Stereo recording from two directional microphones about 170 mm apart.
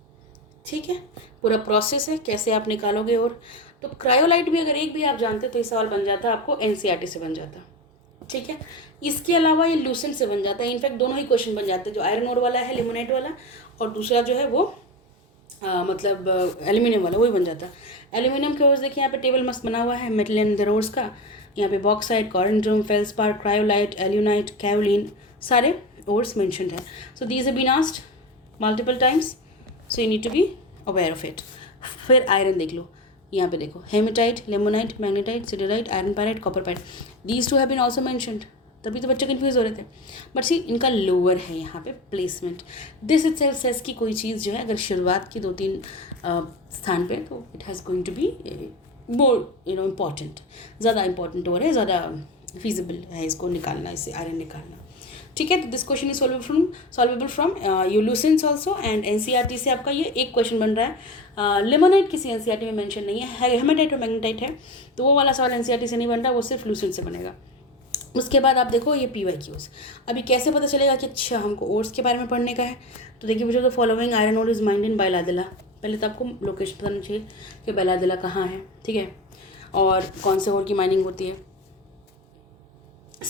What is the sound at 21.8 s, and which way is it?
A woman's voice, 25° left (ahead or behind).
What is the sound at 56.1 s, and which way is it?
A woman's voice, 55° left (ahead or behind).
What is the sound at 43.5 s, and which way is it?
Speech, 30° left (ahead or behind).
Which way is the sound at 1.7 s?
30° left (ahead or behind).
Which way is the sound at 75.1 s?
50° left (ahead or behind).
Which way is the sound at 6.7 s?
25° left (ahead or behind).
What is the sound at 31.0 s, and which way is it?
A woman's voice, 30° left (ahead or behind).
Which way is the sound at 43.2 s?
50° left (ahead or behind).